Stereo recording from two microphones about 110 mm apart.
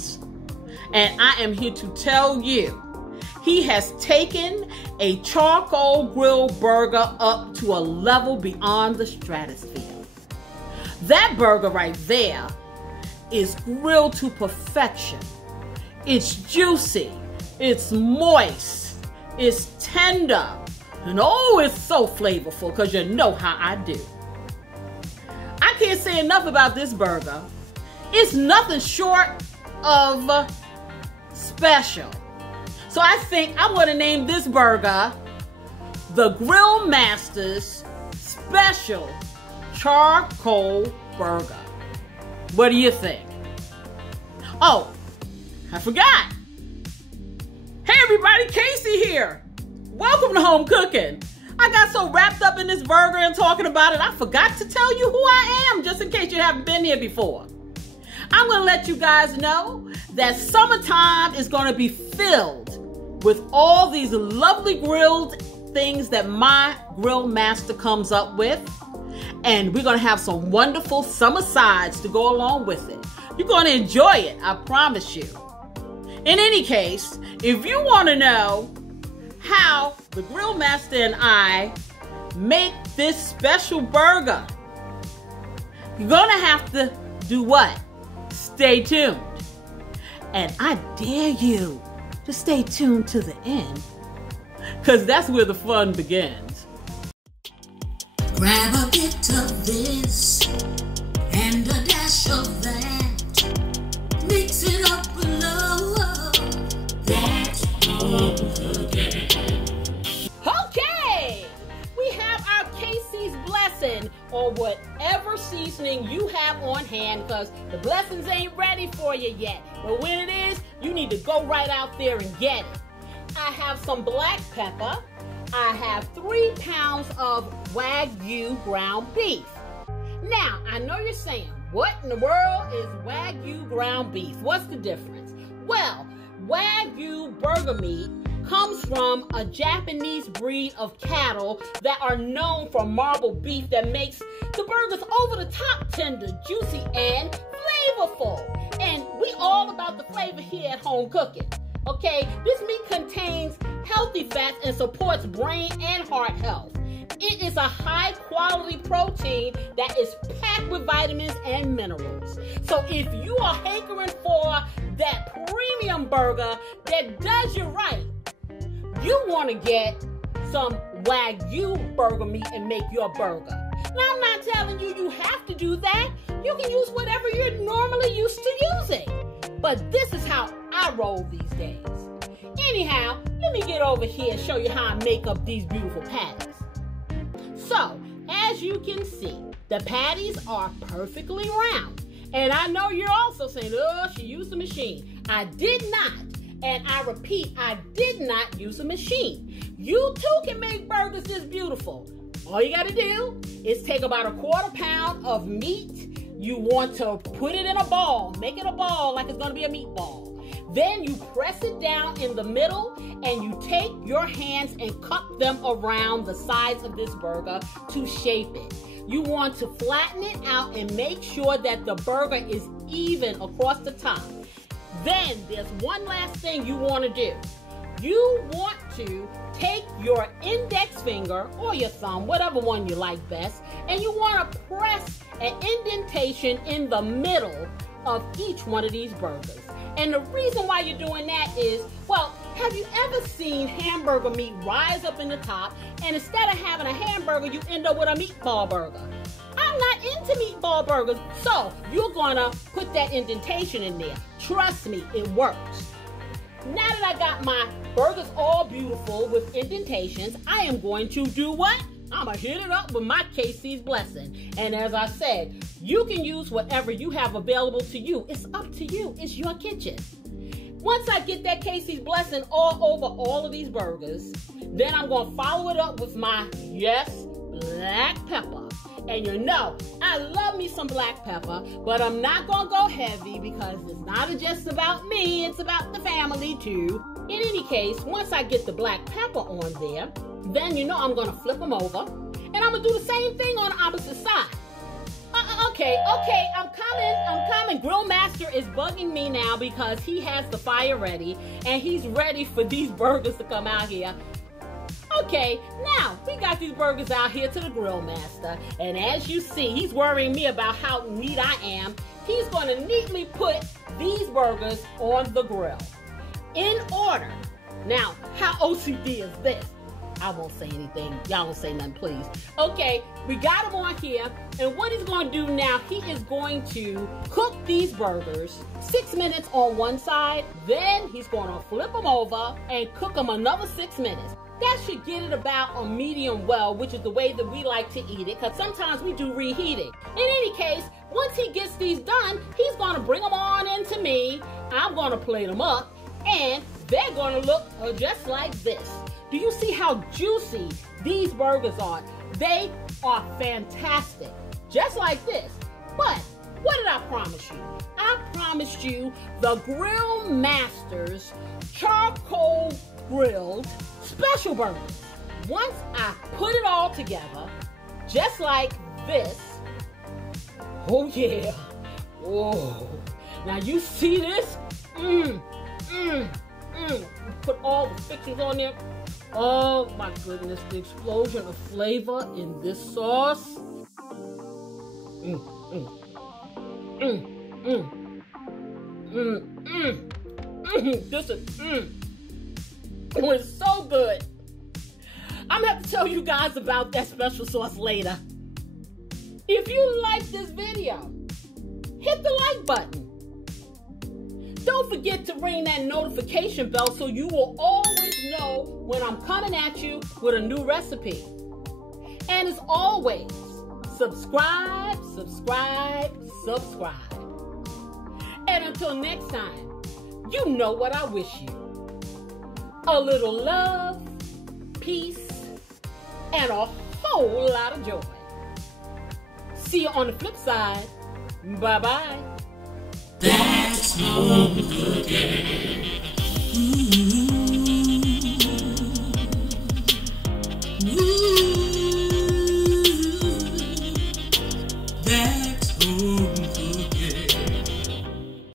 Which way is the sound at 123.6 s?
10° right (ahead or behind).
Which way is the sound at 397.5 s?
5° right (ahead or behind).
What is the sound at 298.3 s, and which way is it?
Speech, 5° right (ahead or behind).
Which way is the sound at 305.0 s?
5° right (ahead or behind).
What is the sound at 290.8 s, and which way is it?
Speech, 10° right (ahead or behind).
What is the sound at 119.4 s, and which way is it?
Speech, centre (ahead or behind).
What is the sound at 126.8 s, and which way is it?
Speech, 15° right (ahead or behind).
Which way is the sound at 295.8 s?
15° right (ahead or behind).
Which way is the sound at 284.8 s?
15° right (ahead or behind).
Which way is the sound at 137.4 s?
Centre (ahead or behind).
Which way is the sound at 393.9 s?
25° right (ahead or behind).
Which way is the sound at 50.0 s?
10° right (ahead or behind).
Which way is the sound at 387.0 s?
15° right (ahead or behind).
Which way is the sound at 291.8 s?
Centre (ahead or behind).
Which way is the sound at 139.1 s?
10° right (ahead or behind).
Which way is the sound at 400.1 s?
Centre (ahead or behind).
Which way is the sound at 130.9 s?
20° right (ahead or behind).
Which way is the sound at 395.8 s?
30° right (ahead or behind).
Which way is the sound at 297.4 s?
20° right (ahead or behind).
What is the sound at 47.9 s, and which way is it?
Music, 10° right (ahead or behind).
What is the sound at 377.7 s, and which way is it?
Speech, centre (ahead or behind).